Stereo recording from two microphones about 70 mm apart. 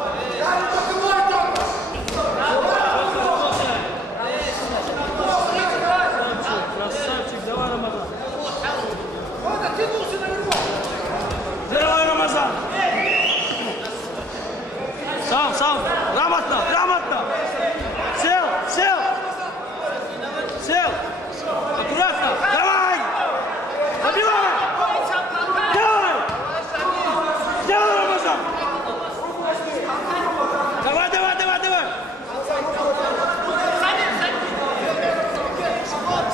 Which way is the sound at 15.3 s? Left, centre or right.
Left.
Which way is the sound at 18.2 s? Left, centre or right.
Left.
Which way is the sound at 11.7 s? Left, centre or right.
Left.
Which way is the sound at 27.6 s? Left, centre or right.
Left.